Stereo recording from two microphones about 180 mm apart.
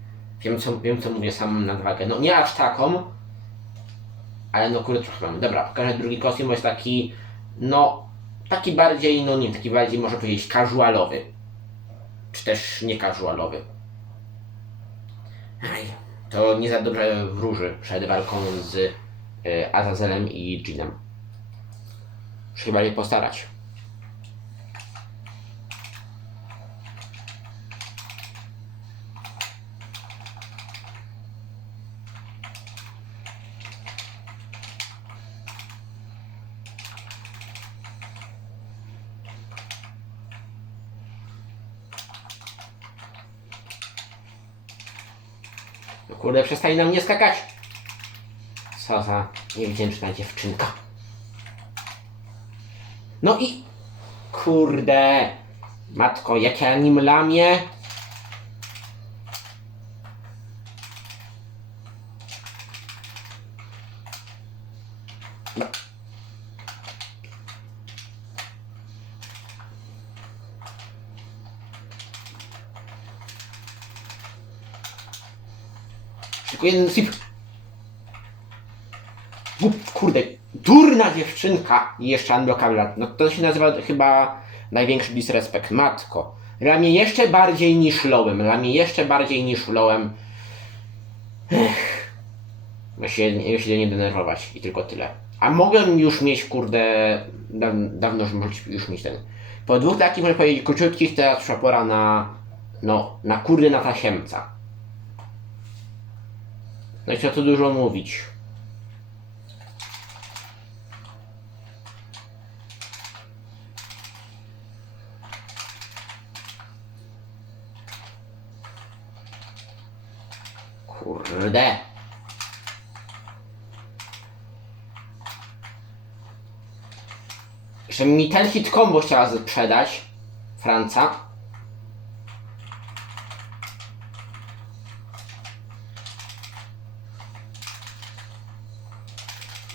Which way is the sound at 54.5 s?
45° left (ahead or behind).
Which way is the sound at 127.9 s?
45° left (ahead or behind).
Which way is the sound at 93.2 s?
45° left (ahead or behind).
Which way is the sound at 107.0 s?
45° left (ahead or behind).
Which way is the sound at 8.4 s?
60° left (ahead or behind).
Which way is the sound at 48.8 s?
45° left (ahead or behind).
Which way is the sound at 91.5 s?
50° left (ahead or behind).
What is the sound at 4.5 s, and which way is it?
A man's voice, 60° left (ahead or behind).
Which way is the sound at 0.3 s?
60° left (ahead or behind).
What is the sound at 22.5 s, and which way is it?
Speech, 45° left (ahead or behind).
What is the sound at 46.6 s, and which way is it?
Speech, 50° left (ahead or behind).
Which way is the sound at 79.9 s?
45° left (ahead or behind).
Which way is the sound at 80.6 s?
45° left (ahead or behind).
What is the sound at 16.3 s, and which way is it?
A man's voice, 60° left (ahead or behind).